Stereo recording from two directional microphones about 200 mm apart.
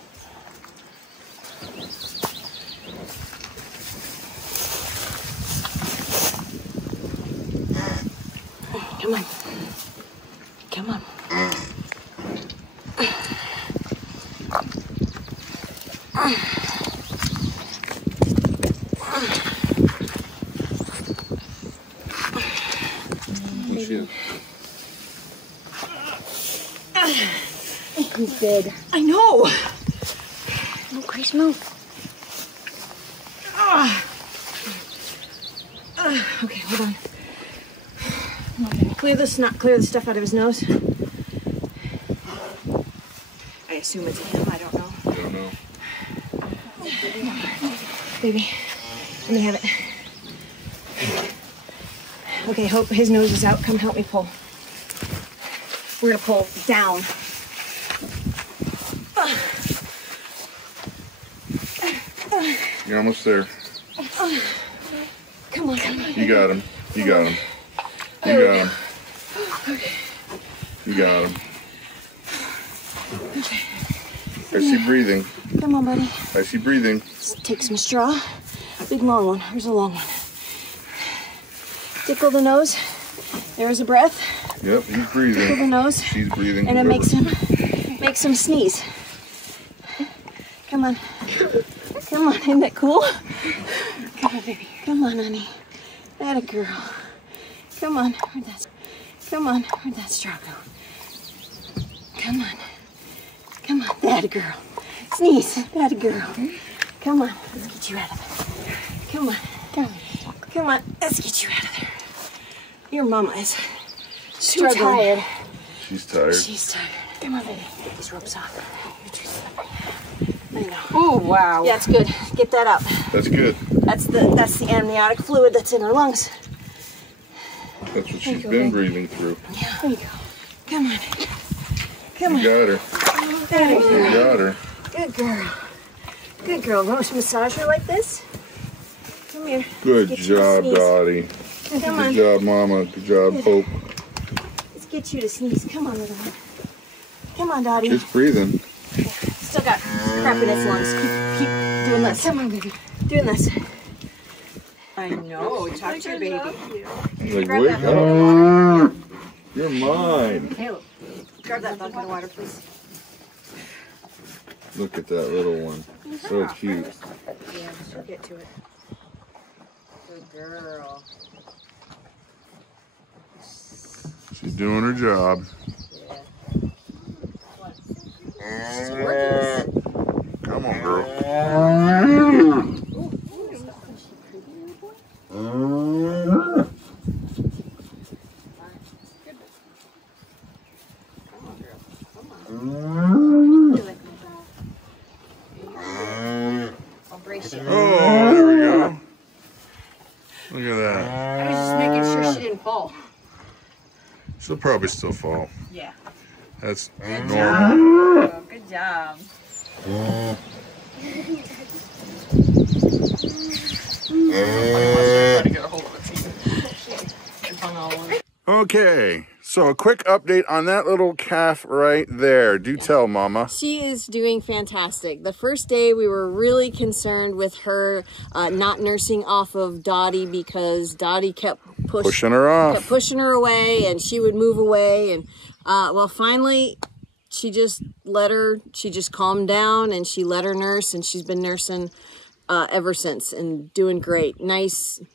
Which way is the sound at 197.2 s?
Centre (ahead or behind).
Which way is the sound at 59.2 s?
25° right (ahead or behind).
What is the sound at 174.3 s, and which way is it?
Speech, 10° right (ahead or behind).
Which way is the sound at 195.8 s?
10° right (ahead or behind).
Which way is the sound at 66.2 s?
55° right (ahead or behind).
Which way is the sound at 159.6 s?
5° right (ahead or behind).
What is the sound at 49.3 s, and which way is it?
Speech, 40° right (ahead or behind).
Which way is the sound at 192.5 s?
15° right (ahead or behind).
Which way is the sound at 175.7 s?
Centre (ahead or behind).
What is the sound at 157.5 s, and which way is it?
Moo, centre (ahead or behind).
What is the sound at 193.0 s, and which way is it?
Whale vocalization, 10° right (ahead or behind).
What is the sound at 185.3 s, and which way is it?
Moo, 30° right (ahead or behind).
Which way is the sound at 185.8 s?
30° right (ahead or behind).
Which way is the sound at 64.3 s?
25° right (ahead or behind).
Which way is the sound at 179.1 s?
10° right (ahead or behind).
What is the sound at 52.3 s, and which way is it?
Speech, 35° right (ahead or behind).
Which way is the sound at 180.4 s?
10° right (ahead or behind).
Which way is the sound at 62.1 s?
30° right (ahead or behind).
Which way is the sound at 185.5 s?
15° right (ahead or behind).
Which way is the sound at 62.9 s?
55° right (ahead or behind).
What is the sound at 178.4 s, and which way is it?
Livestock, 10° right (ahead or behind).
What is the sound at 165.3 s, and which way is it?
Speech, 5° right (ahead or behind).